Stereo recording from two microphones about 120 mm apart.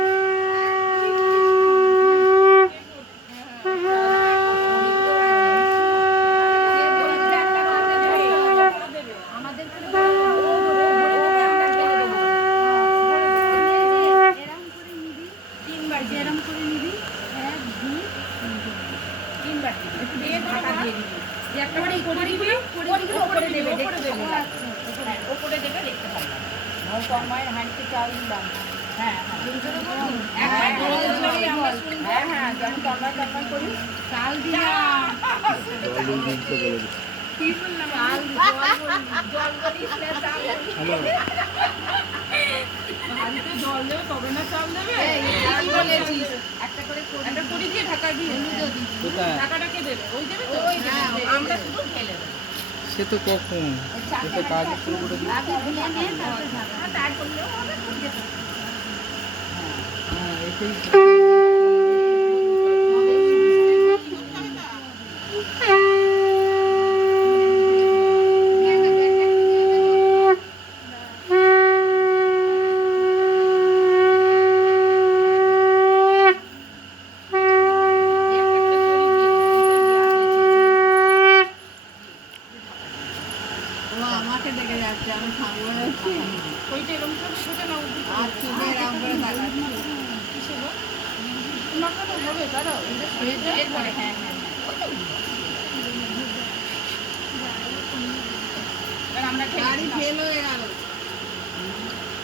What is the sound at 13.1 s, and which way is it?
Shofar, 30° right (ahead or behind).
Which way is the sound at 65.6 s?
20° right (ahead or behind).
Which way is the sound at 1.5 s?
45° right (ahead or behind).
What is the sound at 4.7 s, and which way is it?
Shofar, 35° right (ahead or behind).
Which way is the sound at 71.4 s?
30° right (ahead or behind).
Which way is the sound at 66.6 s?
10° right (ahead or behind).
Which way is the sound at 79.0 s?
35° right (ahead or behind).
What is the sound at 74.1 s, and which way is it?
Shofar, 25° right (ahead or behind).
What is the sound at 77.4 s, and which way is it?
Wind instrument, 35° right (ahead or behind).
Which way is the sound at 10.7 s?
25° right (ahead or behind).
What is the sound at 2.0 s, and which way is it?
Wind instrument, 35° right (ahead or behind).